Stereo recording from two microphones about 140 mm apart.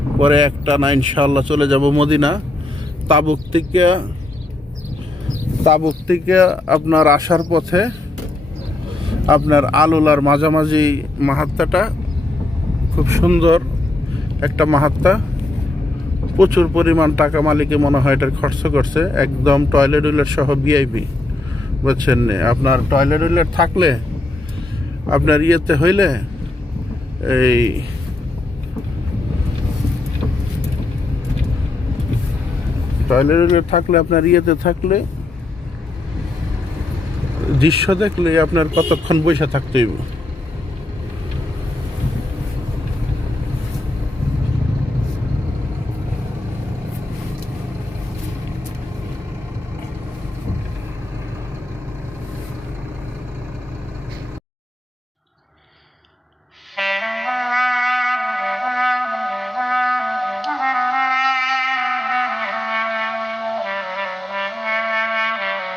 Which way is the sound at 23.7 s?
30° right (ahead or behind).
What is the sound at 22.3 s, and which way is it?
A man's voice, 25° right (ahead or behind).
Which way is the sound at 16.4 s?
15° right (ahead or behind).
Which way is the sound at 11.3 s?
Centre (ahead or behind).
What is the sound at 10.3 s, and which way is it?
Speech, 35° right (ahead or behind).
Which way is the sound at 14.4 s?
25° right (ahead or behind).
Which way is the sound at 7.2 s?
25° right (ahead or behind).